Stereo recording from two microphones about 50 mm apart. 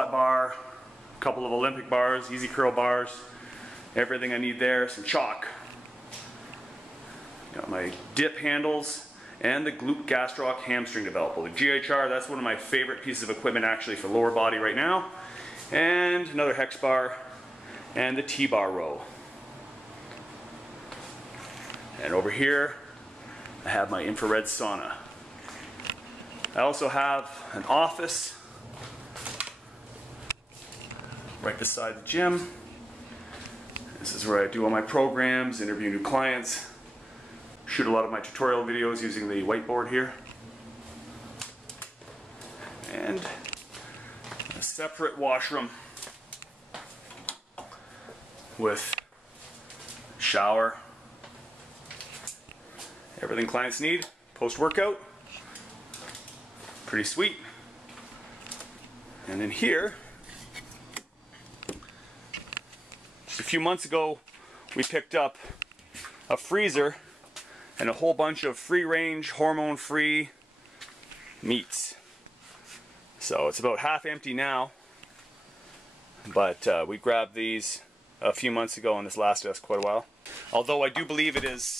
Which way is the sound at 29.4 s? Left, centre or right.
Right.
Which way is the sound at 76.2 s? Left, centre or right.
Centre.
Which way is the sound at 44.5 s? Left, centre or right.
Left.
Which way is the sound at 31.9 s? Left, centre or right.
Left.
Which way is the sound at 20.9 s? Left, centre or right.
Centre.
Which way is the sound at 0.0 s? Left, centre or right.
Centre.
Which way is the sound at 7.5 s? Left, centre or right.
Centre.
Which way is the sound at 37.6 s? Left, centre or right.
Centre.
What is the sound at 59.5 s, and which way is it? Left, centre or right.
Speech, left.